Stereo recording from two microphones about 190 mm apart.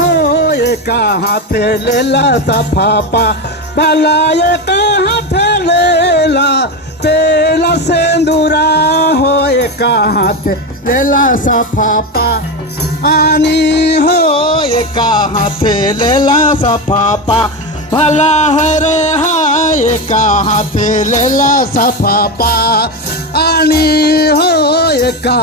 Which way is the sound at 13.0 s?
55° left (ahead or behind).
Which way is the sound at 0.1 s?
65° left (ahead or behind).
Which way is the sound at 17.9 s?
35° left (ahead or behind).